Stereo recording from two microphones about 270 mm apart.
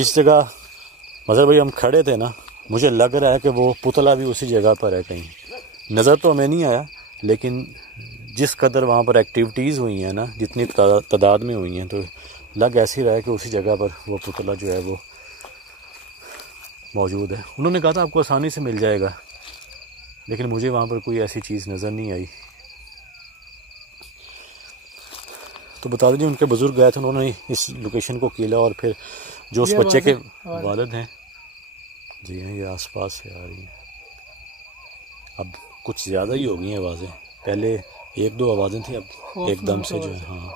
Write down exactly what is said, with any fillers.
इस जगह मतलब भाई हम खड़े थे ना, मुझे लग रहा है कि वो पुतला भी उसी जगह पर है कहीं। नज़र तो हमें नहीं आया, लेकिन जिस कदर वहाँ पर एक्टिविटीज़ हुई हैं ना, जितनी तादाद में हुई हैं, तो लग ऐसे ही रहा है कि उसी जगह पर वो पुतला जो है वो मौजूद है। उन्होंने कहा था आपको आसानी से मिल जाएगा, लेकिन मुझे वहाँ पर कोई ऐसी चीज़ नज़र नहीं आई। तो बता दीजिए, उनके बुज़ुर्ग गए थे, उन्होंने इस लोकेशन को किया और फिर जो उस बच्चे के वालिद हैं, जी हैं, ये आसपास से आ रही हैं। अब कुछ ज़्यादा ही हो गई हैं आवाज़ें, पहले एक दो आवाज़ें थी, अब एकदम से जो है हाँ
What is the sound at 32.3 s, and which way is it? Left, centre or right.
Speech, right.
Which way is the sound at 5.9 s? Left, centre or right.
Right.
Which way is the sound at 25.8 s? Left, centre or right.
Right.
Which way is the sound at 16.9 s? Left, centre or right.
Right.